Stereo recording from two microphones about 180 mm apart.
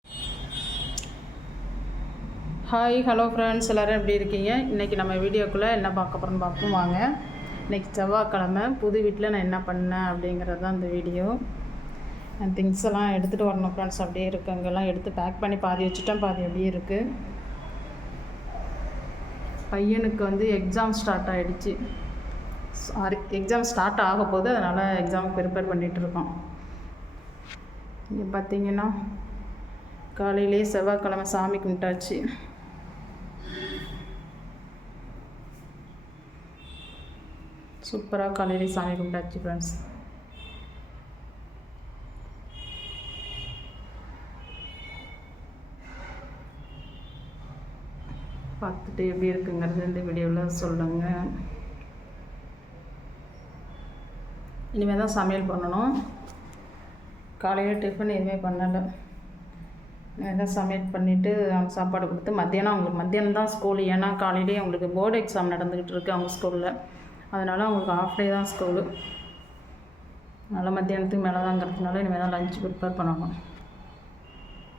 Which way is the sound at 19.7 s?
5° left (ahead or behind).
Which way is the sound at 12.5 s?
5° left (ahead or behind).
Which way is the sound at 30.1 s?
Centre (ahead or behind).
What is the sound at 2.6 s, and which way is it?
A woman's voice, 5° left (ahead or behind).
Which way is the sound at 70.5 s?
5° left (ahead or behind).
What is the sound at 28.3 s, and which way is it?
A woman's voice, 10° right (ahead or behind).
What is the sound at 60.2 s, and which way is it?
A woman's voice, 5° left (ahead or behind).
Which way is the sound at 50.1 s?
Centre (ahead or behind).